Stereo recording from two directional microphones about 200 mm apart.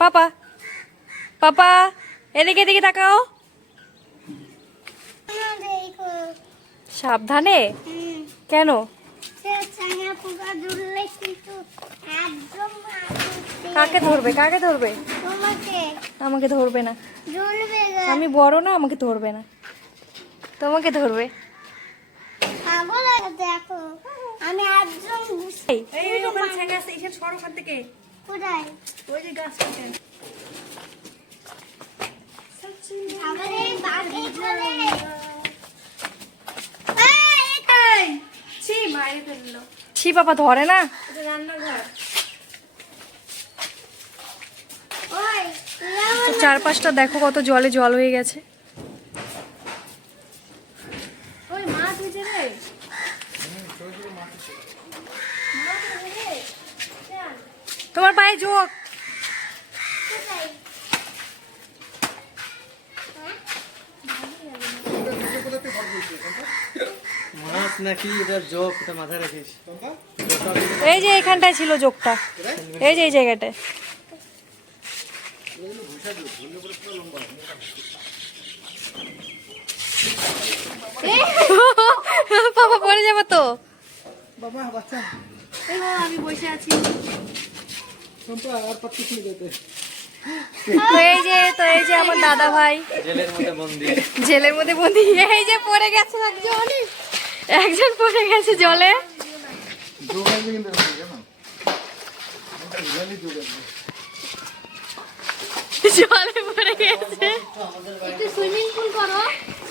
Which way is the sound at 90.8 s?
Centre (ahead or behind).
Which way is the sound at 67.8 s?
20° left (ahead or behind).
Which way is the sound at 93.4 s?
50° left (ahead or behind).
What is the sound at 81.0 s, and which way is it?
Speech, 20° right (ahead or behind).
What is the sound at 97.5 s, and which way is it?
Speech, centre (ahead or behind).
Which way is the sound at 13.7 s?
10° left (ahead or behind).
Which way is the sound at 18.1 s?
25° left (ahead or behind).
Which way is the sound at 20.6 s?
10° left (ahead or behind).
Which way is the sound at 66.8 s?
65° right (ahead or behind).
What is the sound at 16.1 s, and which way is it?
A child's voice, 30° left (ahead or behind).